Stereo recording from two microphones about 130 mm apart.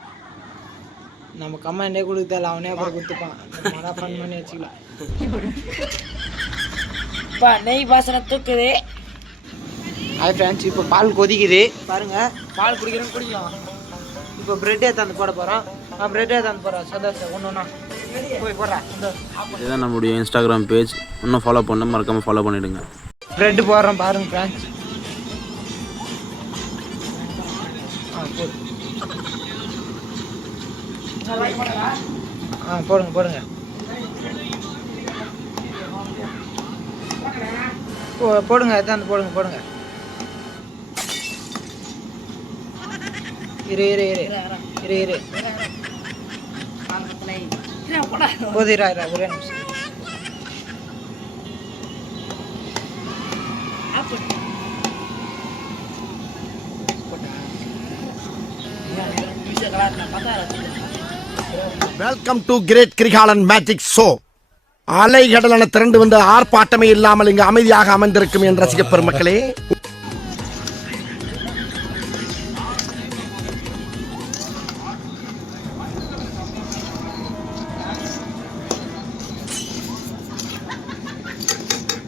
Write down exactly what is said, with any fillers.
நம்ம கமாண்டே கொடுத்தால அவனே அப்புறம் குத்துப்பான். மழை ஃபன் பண்ணி வச்சுக்கலாம். இப்போ நெய் வாசனை தூக்குது. ஹாய் ஃப்ரெண்ட்ஸ், இப்போ பால் கொதிக்குது பாருங்கள். பால் குடிக்கிறோன்னு குடிக்கலாம். இப்போ பிரெட் ஏற்றாந்து போட போகிறோம். நான் பிரெட் ஏற்றாந்து போகிறேன். சந்தோஷம் ஒன்று ஒன்றா போய் போடுறேன். இதுதான் நம்மளுடைய இன்ஸ்டாகிராம் பேஜ். இன்னும் ஃபாலோ பண்ண மறக்காமல் ஃபாலோ பண்ணிவிடுங்க. பிரெட்டு போடுறோம் பாருங்க ஃப்ரெண்ட்ஸ். ஆ போடு ஆ போடுங்க போடுங்க. போடுங்க எத்தாந்து போடுங்க போடுங்க. இரு இரு இரு இரு இரு போதிரா இரா ஒரே நிமிஷம். Welcome to great Kirikalan magic show. அலைகடலான திரண்டு வந்து ஆர்ப்பாட்டமே இல்லாமல் இங்கு அமைதியாக அமைந்திருக்கும் என் ரசிக பெருமக்களே,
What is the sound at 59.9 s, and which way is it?
Vehicle, centre (ahead or behind).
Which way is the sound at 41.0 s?
Centre (ahead or behind).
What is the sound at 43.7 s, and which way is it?
Speech, centre (ahead or behind).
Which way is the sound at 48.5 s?
Centre (ahead or behind).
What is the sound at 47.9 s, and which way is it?
A woman's voice, 90° left.